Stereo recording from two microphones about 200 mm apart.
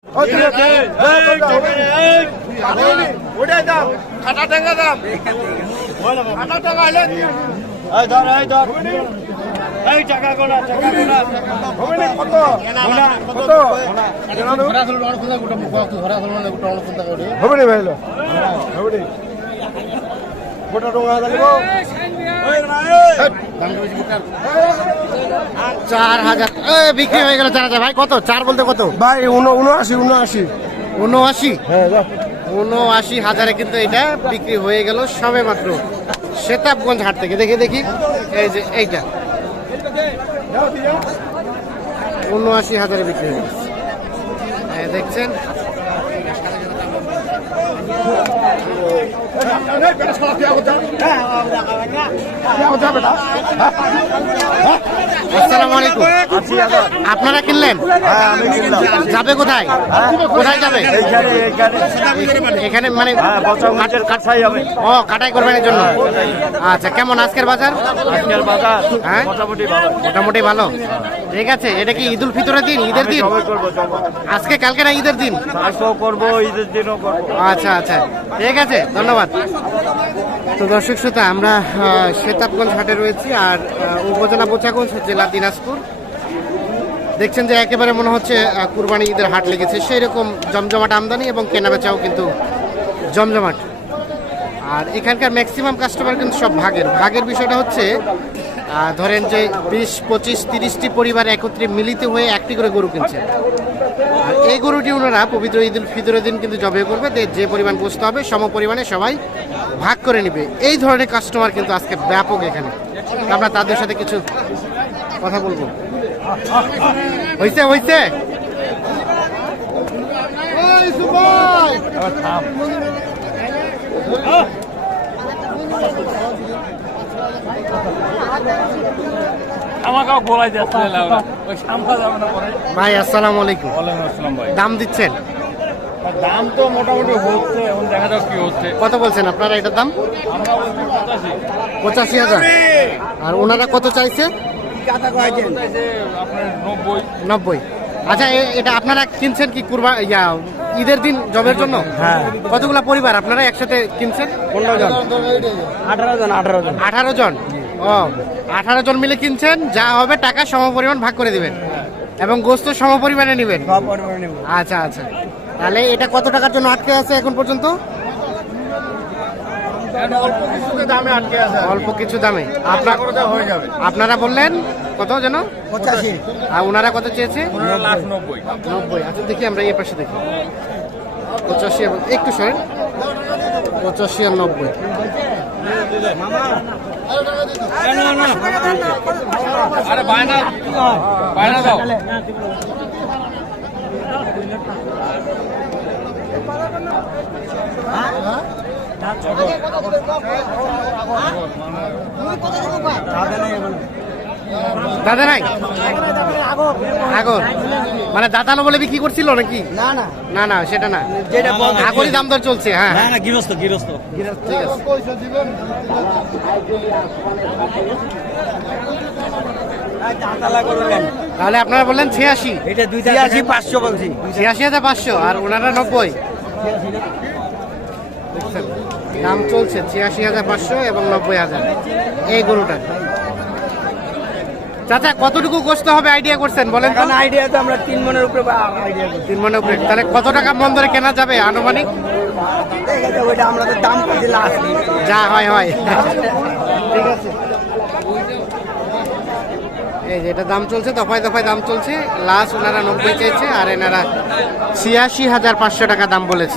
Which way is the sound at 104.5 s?
5° left (ahead or behind).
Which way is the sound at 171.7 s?
5° left (ahead or behind).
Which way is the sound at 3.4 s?
5° right (ahead or behind).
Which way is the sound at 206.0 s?
20° left (ahead or behind).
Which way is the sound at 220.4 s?
10° left (ahead or behind).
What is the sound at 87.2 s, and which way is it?
Speech, centre (ahead or behind).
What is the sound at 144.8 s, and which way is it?
A man's voice, 50° right (ahead or behind).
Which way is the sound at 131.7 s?
15° right (ahead or behind).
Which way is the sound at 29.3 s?
5° left (ahead or behind).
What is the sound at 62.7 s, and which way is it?
A man's voice, centre (ahead or behind).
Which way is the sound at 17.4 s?
Centre (ahead or behind).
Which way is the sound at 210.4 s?
5° left (ahead or behind).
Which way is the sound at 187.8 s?
50° right (ahead or behind).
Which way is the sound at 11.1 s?
50° right (ahead or behind).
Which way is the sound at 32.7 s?
Centre (ahead or behind).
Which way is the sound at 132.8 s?
Centre (ahead or behind).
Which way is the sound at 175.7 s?
20° left (ahead or behind).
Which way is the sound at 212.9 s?
40° left (ahead or behind).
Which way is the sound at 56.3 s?
15° right (ahead or behind).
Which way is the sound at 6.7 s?
40° left (ahead or behind).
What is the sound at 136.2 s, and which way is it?
A man's voice, 15° right (ahead or behind).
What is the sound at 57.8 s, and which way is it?
Speech, 15° right (ahead or behind).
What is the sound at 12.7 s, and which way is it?
A man's voice, 25° right (ahead or behind).